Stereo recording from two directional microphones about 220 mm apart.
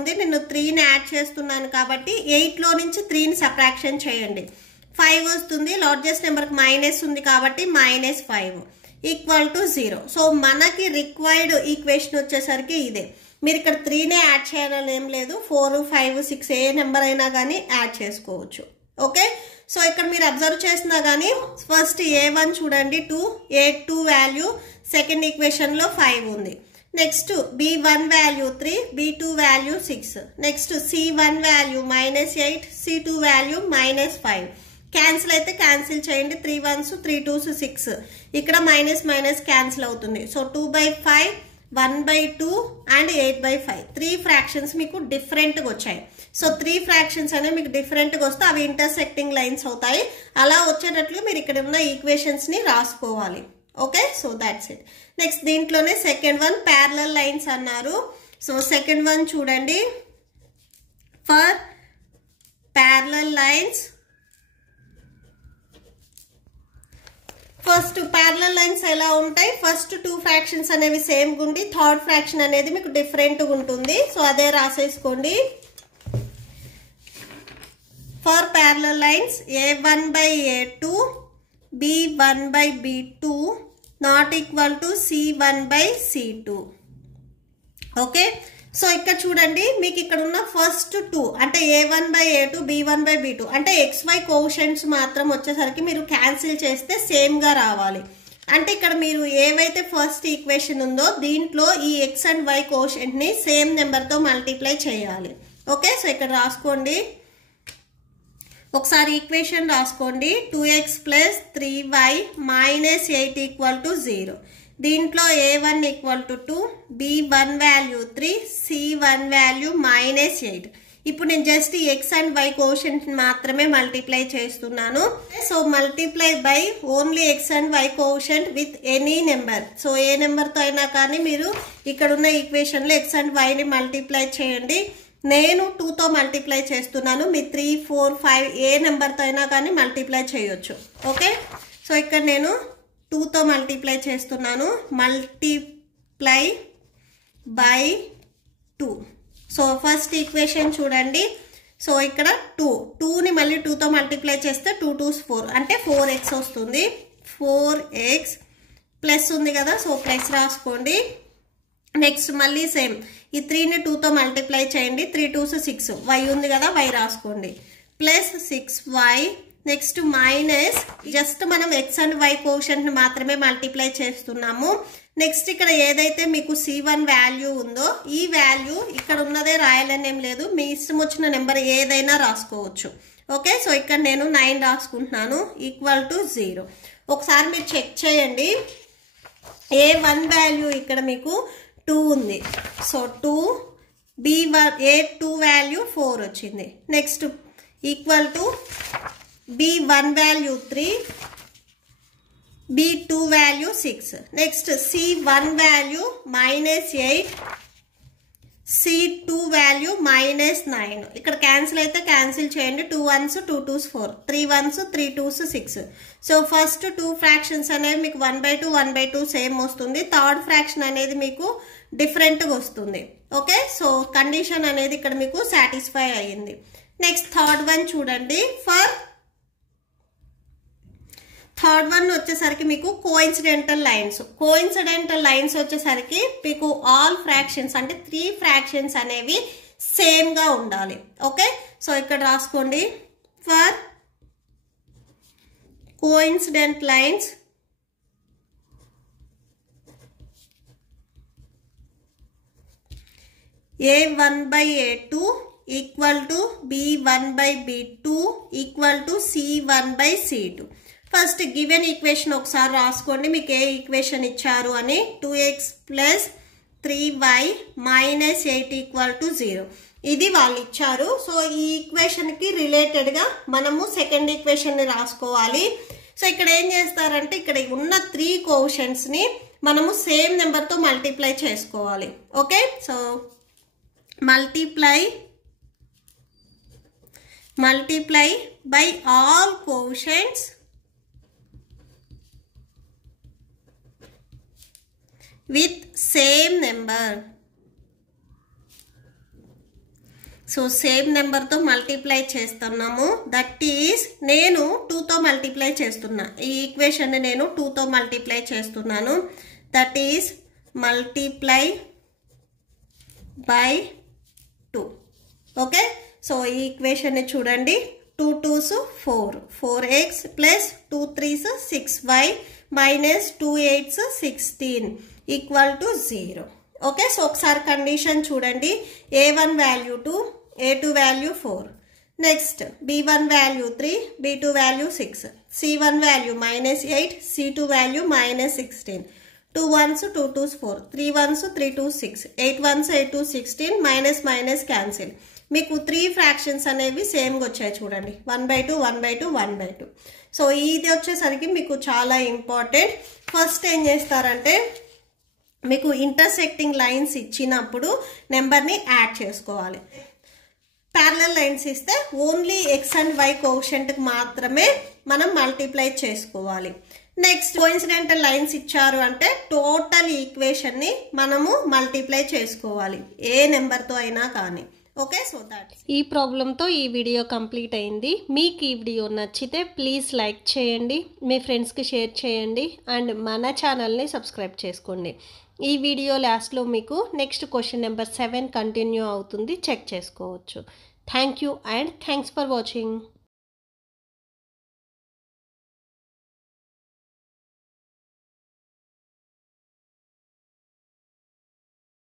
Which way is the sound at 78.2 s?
30° left (ahead or behind).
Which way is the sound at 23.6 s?
30° left (ahead or behind).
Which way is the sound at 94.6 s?
30° left (ahead or behind).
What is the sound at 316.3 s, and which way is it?
Speech, 30° left (ahead or behind).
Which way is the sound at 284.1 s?
55° left (ahead or behind).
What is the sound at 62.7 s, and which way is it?
A woman's voice, 45° left (ahead or behind).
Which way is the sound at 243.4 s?
50° left (ahead or behind).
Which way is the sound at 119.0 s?
40° left (ahead or behind).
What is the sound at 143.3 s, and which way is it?
A woman's voice, 50° left (ahead or behind).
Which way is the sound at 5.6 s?
40° left (ahead or behind).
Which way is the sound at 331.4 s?
25° left (ahead or behind).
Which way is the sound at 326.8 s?
20° left (ahead or behind).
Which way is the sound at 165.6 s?
35° left (ahead or behind).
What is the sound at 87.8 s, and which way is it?
A woman's voice, 35° left (ahead or behind).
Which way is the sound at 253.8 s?
45° left (ahead or behind).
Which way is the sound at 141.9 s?
45° left (ahead or behind).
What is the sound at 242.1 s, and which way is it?
Speech, 45° left (ahead or behind).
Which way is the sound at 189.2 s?
30° left (ahead or behind).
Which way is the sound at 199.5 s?
30° left (ahead or behind).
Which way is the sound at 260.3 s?
45° left (ahead or behind).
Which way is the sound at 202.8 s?
35° left (ahead or behind).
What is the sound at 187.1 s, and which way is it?
A woman's voice, 25° left (ahead or behind).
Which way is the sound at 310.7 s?
55° left (ahead or behind).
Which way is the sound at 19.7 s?
25° left (ahead or behind).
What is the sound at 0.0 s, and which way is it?
A woman's voice, 35° left (ahead or behind).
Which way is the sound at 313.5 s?
45° left (ahead or behind).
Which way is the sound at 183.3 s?
45° left (ahead or behind).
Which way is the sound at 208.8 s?
35° left (ahead or behind).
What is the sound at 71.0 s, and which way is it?
A woman's voice, 25° left (ahead or behind).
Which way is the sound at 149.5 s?
40° left (ahead or behind).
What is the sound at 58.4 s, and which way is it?
A woman's voice, 45° left (ahead or behind).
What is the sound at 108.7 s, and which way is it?
A woman's voice, 45° left (ahead or behind).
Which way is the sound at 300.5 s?
50° left (ahead or behind).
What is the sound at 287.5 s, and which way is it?
A woman's voice, 50° left (ahead or behind).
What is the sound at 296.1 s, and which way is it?
A woman's voice, 50° left (ahead or behind).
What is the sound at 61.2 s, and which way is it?
Speech, 45° left (ahead or behind).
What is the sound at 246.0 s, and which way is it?
Speech, 50° left (ahead or behind).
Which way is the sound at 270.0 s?
35° left (ahead or behind).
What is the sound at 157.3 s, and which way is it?
A woman's voice, 50° left (ahead or behind).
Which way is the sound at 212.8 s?
35° left (ahead or behind).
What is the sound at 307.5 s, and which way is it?
A woman's voice, 50° left (ahead or behind).